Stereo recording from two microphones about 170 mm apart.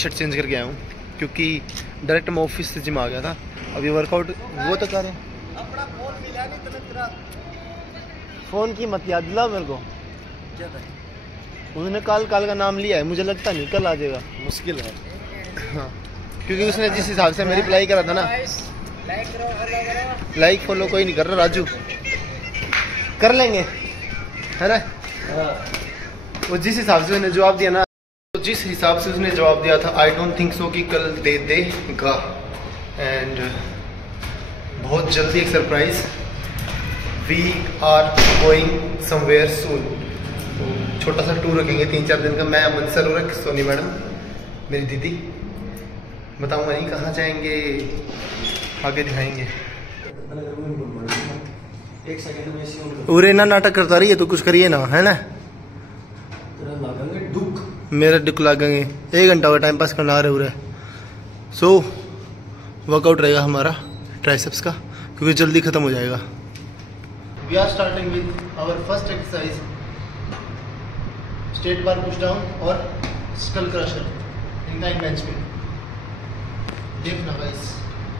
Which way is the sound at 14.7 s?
30° right (ahead or behind).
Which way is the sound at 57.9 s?
10° right (ahead or behind).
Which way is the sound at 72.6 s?
15° right (ahead or behind).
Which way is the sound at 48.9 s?
10° right (ahead or behind).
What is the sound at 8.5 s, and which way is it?
A man's voice, 10° right (ahead or behind).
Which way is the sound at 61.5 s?
20° right (ahead or behind).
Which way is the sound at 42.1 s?
10° right (ahead or behind).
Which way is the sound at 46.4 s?
10° right (ahead or behind).